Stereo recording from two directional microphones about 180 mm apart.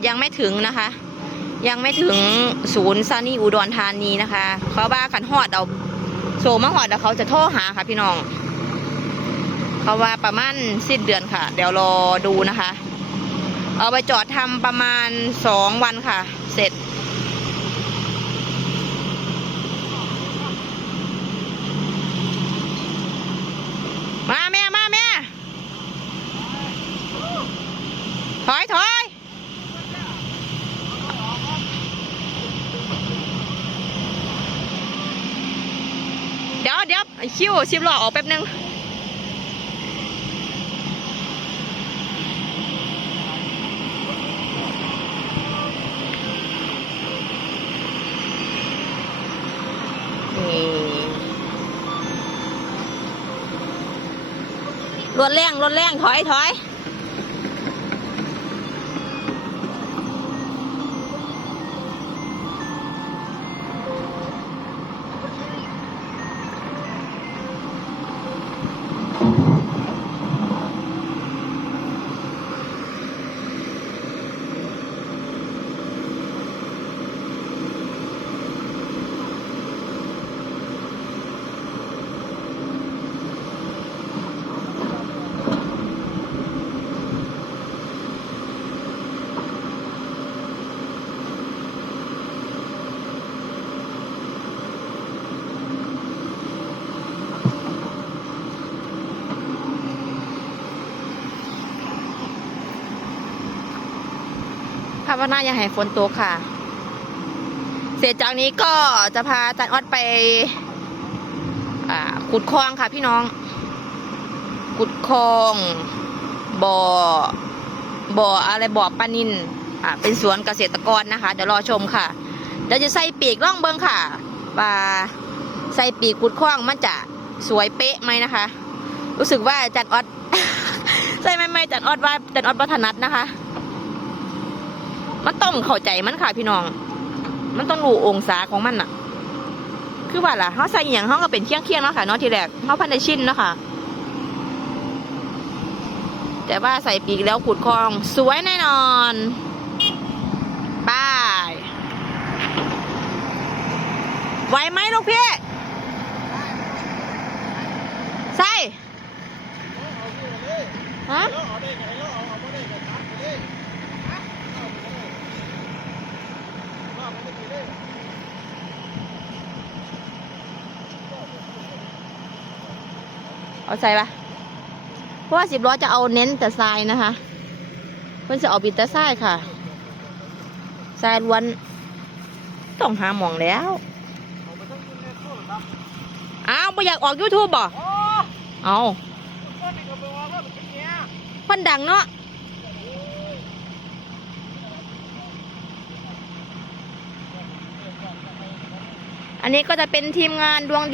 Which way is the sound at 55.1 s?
25° left (ahead or behind).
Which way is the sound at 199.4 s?
10° left (ahead or behind).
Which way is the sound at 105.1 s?
15° left (ahead or behind).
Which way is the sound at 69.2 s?
10° left (ahead or behind).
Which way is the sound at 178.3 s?
30° right (ahead or behind).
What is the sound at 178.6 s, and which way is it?
Speech, 25° right (ahead or behind).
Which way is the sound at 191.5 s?
25° left (ahead or behind).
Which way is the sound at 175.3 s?
10° right (ahead or behind).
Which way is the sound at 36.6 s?
5° left (ahead or behind).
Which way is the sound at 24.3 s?
5° left (ahead or behind).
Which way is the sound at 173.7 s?
15° right (ahead or behind).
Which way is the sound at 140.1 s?
10° left (ahead or behind).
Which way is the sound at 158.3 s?
Centre (ahead or behind).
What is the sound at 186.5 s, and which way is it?
Speech, 5° right (ahead or behind).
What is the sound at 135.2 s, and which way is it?
Speech, 5° left (ahead or behind).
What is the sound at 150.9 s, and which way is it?
Vehicle, 15° right (ahead or behind).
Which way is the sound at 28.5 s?
5° left (ahead or behind).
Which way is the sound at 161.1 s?
25° right (ahead or behind).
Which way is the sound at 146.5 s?
5° right (ahead or behind).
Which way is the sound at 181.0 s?
15° right (ahead or behind).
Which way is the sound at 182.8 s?
Centre (ahead or behind).